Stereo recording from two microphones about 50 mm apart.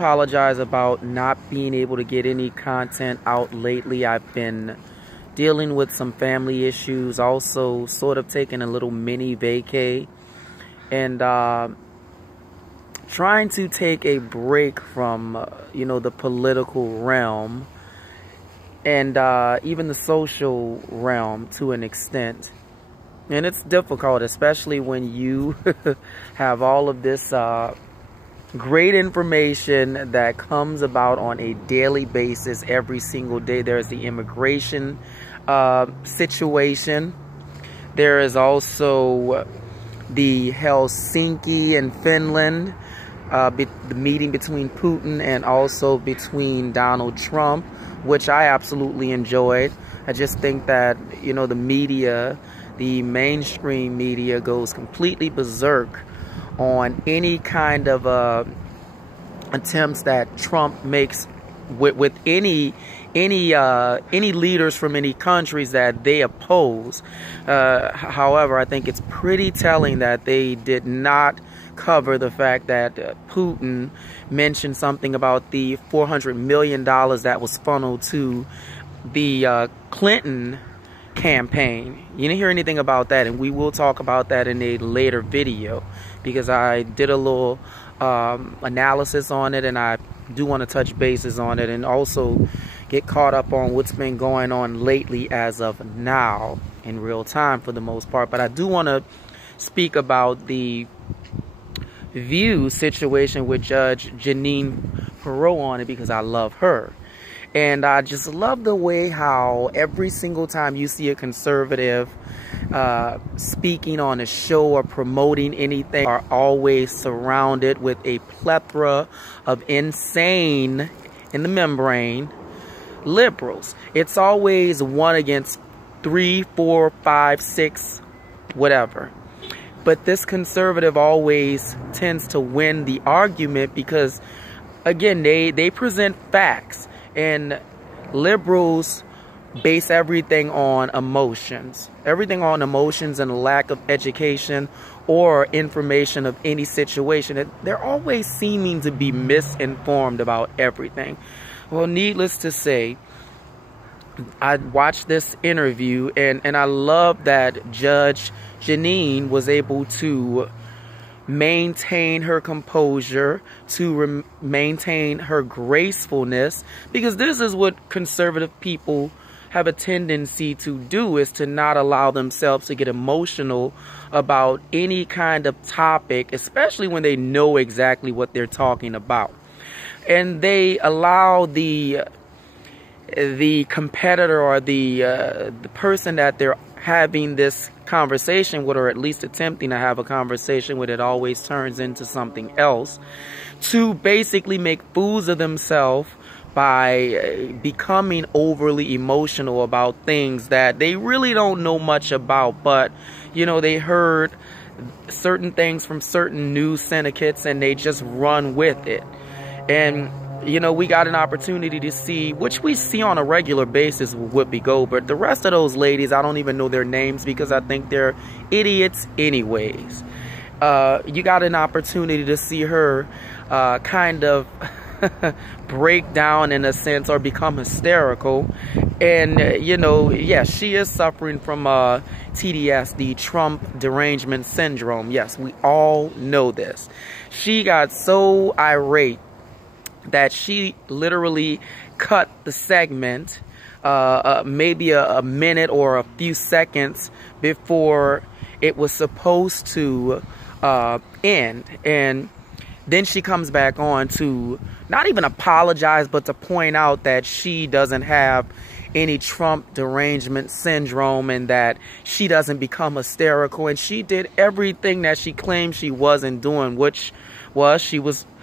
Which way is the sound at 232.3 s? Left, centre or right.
Left.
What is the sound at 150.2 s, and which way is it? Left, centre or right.
Speech, left.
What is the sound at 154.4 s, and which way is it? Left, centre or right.
Speech, left.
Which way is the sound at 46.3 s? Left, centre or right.
Left.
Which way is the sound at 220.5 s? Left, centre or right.
Centre.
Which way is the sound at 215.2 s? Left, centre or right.
Left.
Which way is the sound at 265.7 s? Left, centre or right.
Left.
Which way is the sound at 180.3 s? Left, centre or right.
Left.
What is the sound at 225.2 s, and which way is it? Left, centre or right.
Speech, left.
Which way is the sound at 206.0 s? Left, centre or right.
Left.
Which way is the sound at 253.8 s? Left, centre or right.
Left.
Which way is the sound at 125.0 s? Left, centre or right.
Left.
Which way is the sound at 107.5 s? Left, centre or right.
Left.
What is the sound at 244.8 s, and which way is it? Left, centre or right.
Speech, left.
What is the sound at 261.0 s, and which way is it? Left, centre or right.
Speech, left.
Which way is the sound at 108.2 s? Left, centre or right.
Left.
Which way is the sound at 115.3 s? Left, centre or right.
Left.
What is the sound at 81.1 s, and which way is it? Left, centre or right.
Speech, left.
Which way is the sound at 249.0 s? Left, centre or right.
Left.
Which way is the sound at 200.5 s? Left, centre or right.
Centre.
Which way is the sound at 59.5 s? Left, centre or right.
Left.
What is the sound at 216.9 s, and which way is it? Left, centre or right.
Speech, left.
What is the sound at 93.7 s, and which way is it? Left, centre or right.
Speech, left.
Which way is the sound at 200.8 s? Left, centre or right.
Left.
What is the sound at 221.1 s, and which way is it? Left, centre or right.
Speech, left.